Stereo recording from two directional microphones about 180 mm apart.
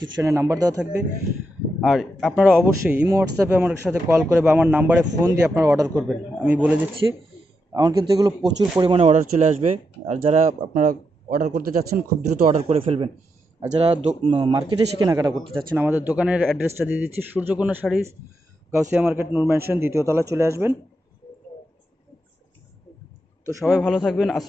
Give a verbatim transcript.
ডিসক্রিপশনে নাম্বার দেওয়া থাকবে। আর আপনারা অবশ্যই ইমো হোয়াটসঅ্যাপে আমার সাথে কল করে বা আমার নাম্বারে ফোন দিয়ে আপনারা অর্ডার করবেন। আমি বলে দিচ্ছি, আমার কিন্তু এগুলো প্রচুর পরিমাণে অর্ডার চলে আসবে। আর যারা আপনারা অর্ডার করতে চাচ্ছেন খুব দ্রুত অর্ডার করে ফেলবেন। আর যারা মার্কেটে এসে কেনাকাটা করতে চাচ্ছেন, আমাদের দোকানের অ্যাড্রেসটা দিয়ে দিচ্ছি, সূর্যকন্যা শাড়িজ, গাউসিয়া মার্কেট, নূর ম্যানশন, দ্বিতীয় তলা চলে আসবেন। তো সবাই ভালো থাকবেন।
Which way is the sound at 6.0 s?
5° right (ahead or behind).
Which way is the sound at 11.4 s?
55° right (ahead or behind).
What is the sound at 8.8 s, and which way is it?
Speech, 30° right (ahead or behind).